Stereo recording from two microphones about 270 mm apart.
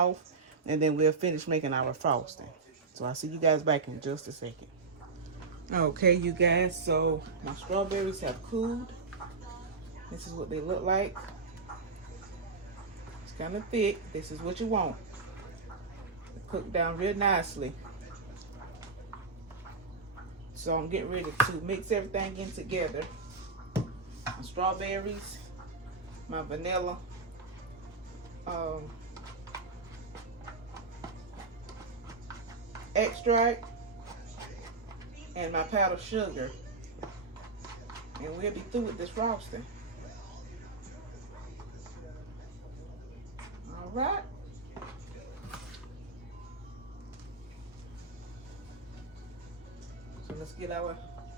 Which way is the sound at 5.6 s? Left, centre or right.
Right.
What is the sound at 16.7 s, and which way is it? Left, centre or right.
Speech, right.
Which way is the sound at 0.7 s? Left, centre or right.
Right.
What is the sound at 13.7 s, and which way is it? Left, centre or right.
Speech, right.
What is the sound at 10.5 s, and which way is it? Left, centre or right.
Speech, right.